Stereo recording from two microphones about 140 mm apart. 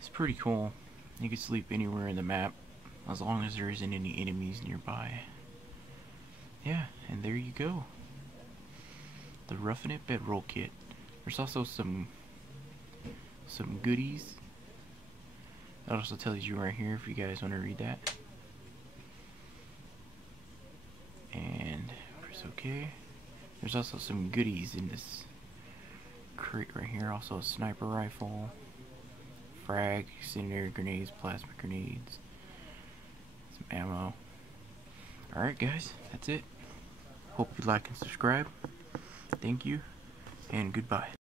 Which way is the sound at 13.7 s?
15° right (ahead or behind).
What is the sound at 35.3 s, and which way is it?
Speech, 20° right (ahead or behind).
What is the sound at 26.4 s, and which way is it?
Speech, 25° right (ahead or behind).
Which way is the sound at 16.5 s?
25° right (ahead or behind).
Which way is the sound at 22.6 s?
15° right (ahead or behind).